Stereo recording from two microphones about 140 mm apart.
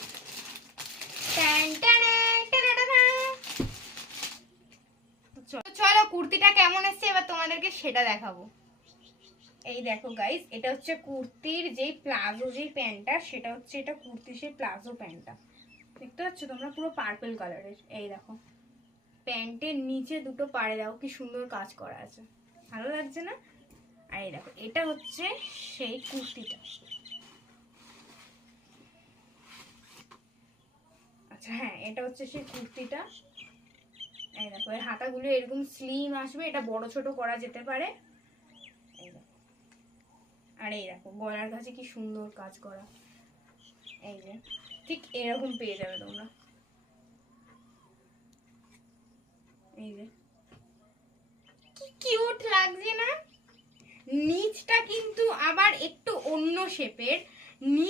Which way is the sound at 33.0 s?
50° right (ahead or behind).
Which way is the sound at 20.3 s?
20° right (ahead or behind).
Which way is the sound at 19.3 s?
15° right (ahead or behind).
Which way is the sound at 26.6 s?
50° right (ahead or behind).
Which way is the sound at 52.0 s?
10° right (ahead or behind).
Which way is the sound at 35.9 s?
25° right (ahead or behind).